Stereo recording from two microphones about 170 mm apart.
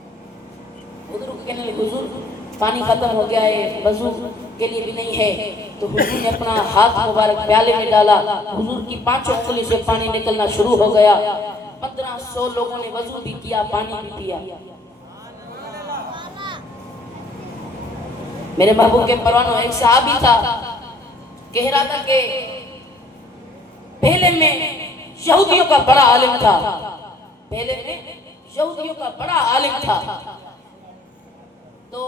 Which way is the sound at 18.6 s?
20° left (ahead or behind).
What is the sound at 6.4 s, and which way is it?
A man's voice, 15° left (ahead or behind).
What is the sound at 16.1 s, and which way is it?
Vehicle, 30° right (ahead or behind).